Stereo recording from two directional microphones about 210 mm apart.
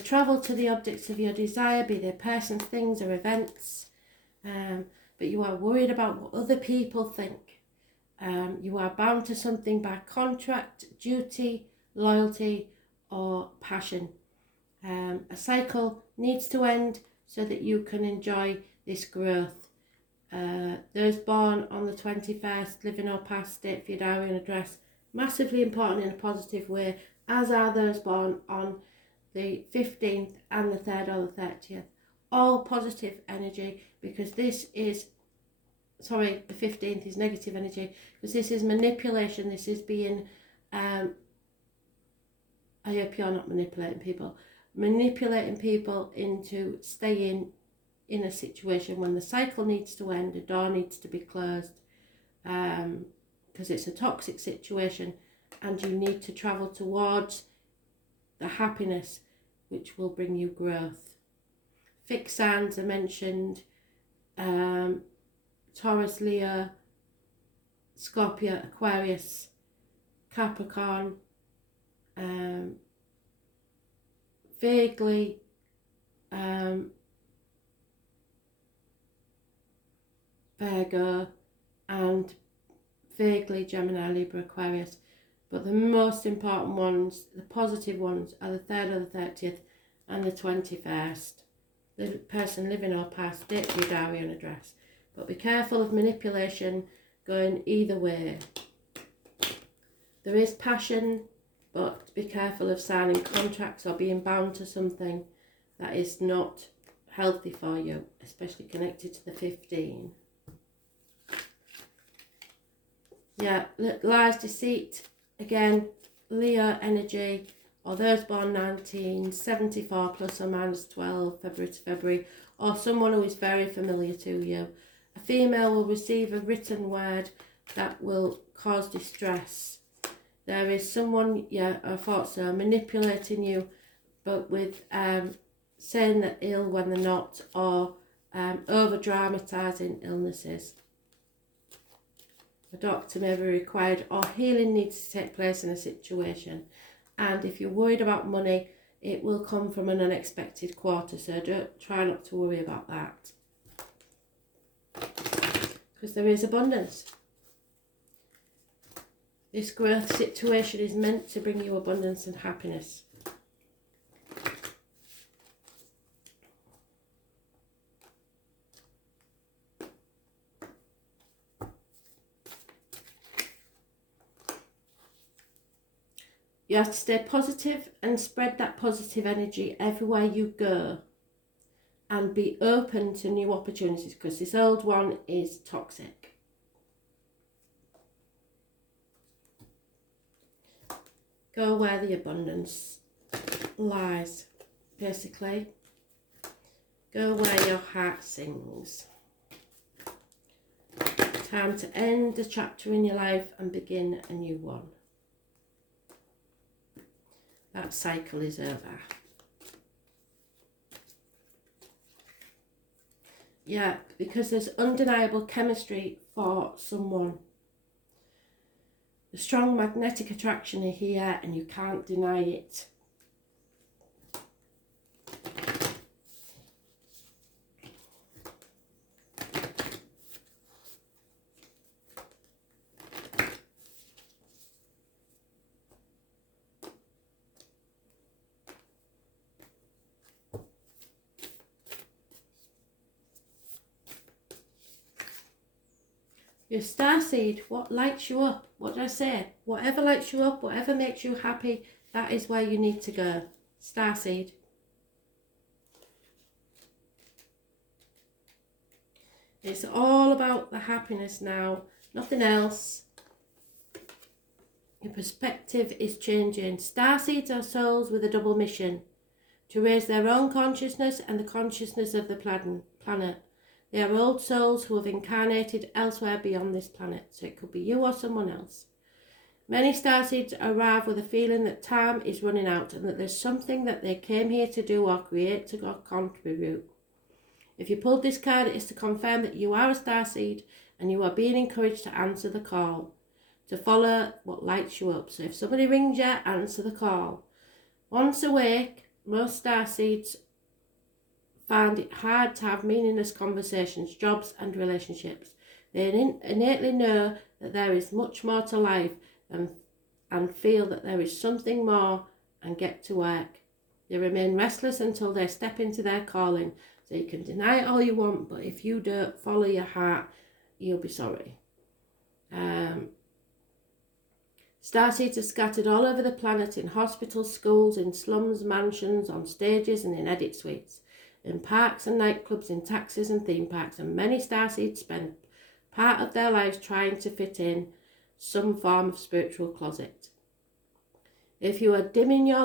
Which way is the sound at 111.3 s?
20° right (ahead or behind).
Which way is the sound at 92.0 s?
40° right (ahead or behind).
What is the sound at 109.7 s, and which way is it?
Speech, 40° right (ahead or behind).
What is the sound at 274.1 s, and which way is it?
Speech, 35° right (ahead or behind).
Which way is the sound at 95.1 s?
40° right (ahead or behind).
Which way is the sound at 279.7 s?
35° right (ahead or behind).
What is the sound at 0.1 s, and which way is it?
Speech, 35° right (ahead or behind).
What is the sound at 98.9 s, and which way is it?
Finger snapping, 20° right (ahead or behind).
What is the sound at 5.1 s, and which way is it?
Speech, 40° right (ahead or behind).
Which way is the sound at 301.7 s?
35° right (ahead or behind).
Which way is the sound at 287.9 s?
35° right (ahead or behind).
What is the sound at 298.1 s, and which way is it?
Speech, 35° right (ahead or behind).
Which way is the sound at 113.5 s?
40° right (ahead or behind).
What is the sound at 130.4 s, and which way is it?
Speech, 40° right (ahead or behind).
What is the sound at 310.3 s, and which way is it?
Speech, 35° right (ahead or behind).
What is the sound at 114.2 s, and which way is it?
Speech, 40° right (ahead or behind).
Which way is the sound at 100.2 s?
40° right (ahead or behind).